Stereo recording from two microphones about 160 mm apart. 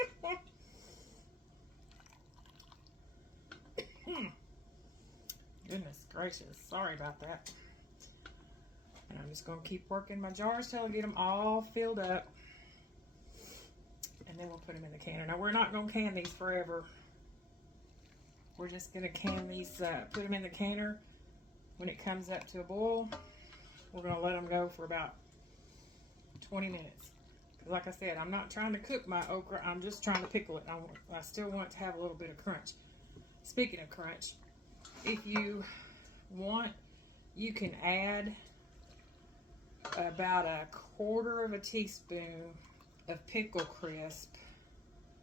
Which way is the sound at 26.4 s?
20° right (ahead or behind).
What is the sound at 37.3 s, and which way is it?
Speech, 20° right (ahead or behind).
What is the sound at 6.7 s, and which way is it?
Speech, 20° right (ahead or behind).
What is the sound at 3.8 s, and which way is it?
Cough, 20° right (ahead or behind).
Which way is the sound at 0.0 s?
20° right (ahead or behind).